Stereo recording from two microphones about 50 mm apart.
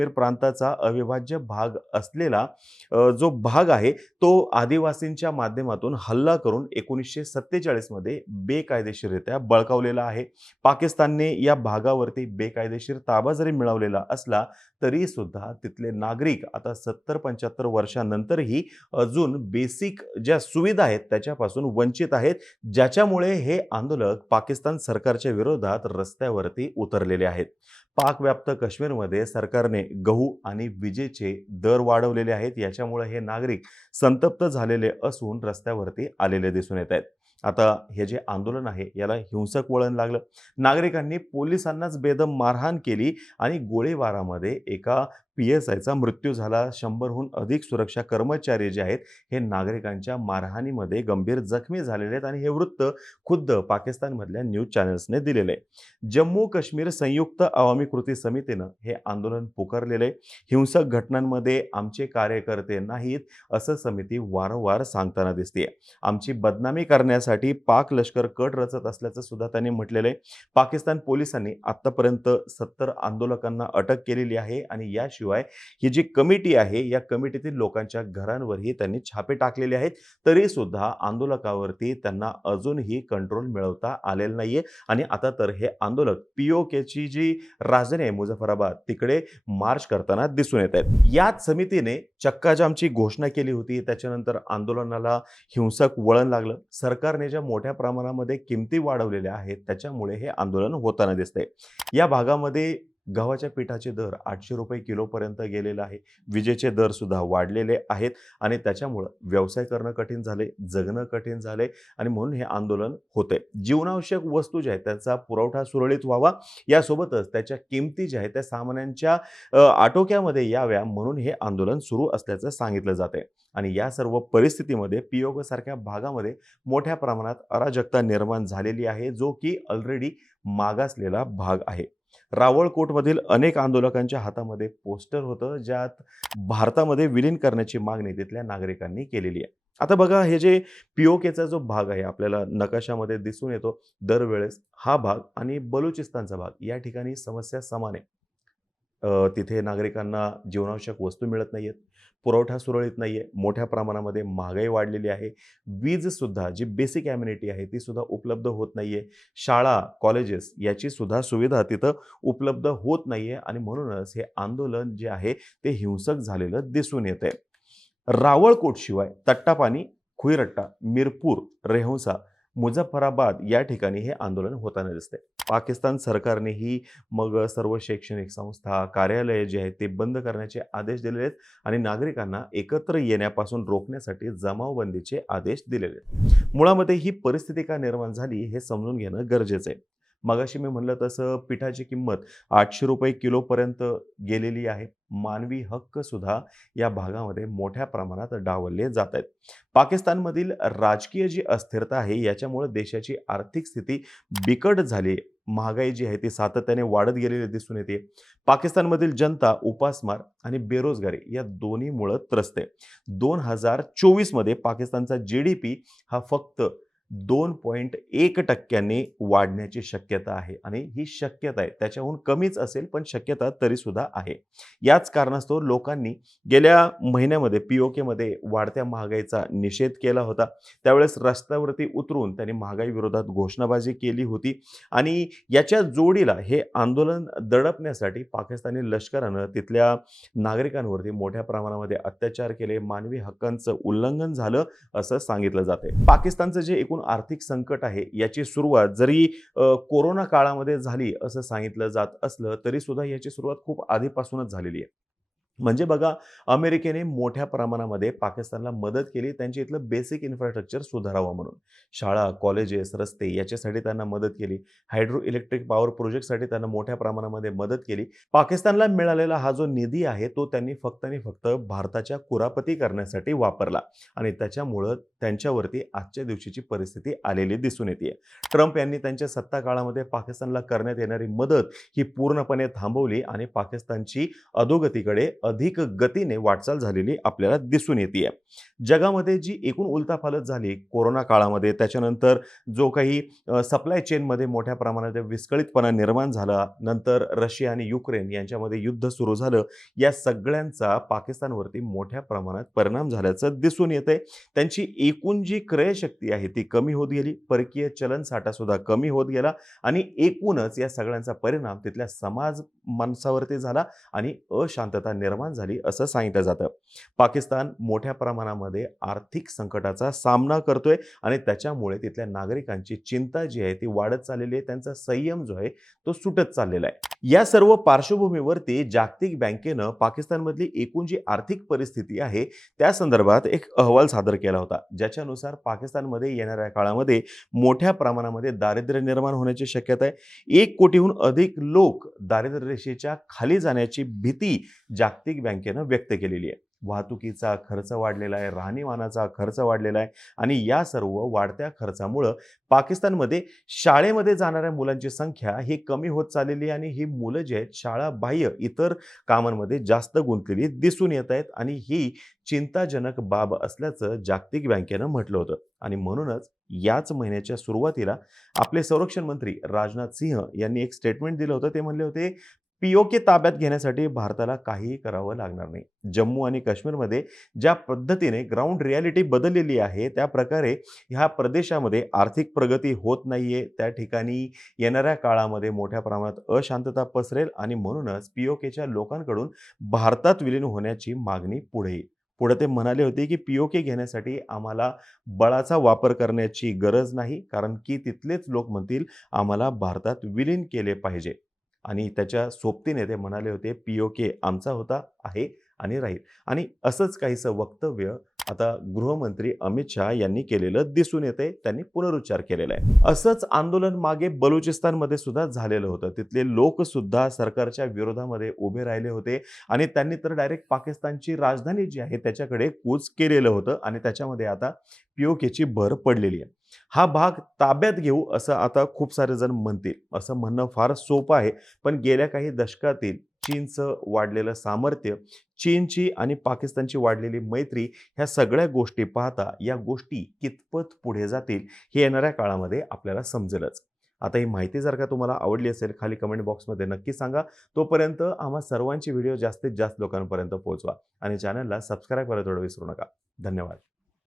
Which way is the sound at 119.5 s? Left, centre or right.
Centre.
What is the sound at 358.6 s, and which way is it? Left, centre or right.
Speech, centre.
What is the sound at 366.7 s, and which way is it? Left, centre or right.
Speech, centre.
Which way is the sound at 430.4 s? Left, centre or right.
Centre.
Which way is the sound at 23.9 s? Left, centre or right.
Centre.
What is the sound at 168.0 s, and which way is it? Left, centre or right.
Speech, centre.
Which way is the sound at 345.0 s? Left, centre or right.
Centre.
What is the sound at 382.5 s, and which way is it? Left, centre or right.
Speech, centre.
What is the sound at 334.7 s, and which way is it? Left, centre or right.
Speech, centre.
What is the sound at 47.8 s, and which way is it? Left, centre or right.
Speech, centre.